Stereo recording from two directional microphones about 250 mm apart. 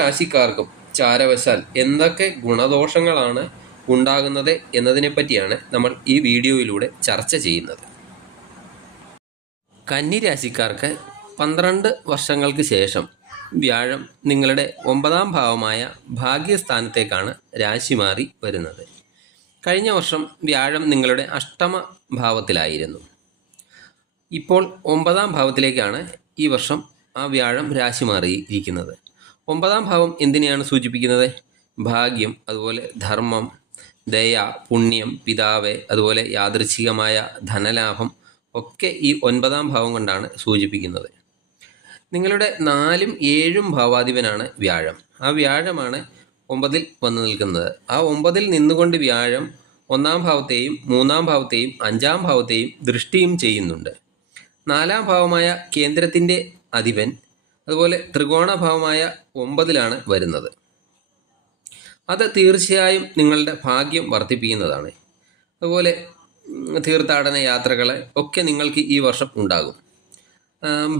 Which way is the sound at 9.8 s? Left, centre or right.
Right.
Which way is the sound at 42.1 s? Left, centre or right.
Right.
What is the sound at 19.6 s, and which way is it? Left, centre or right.
Speech, right.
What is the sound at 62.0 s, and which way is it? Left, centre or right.
A man's voice, right.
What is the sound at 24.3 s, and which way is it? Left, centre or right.
Speech, right.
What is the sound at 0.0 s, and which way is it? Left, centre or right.
Speech, right.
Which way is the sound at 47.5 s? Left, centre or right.
Right.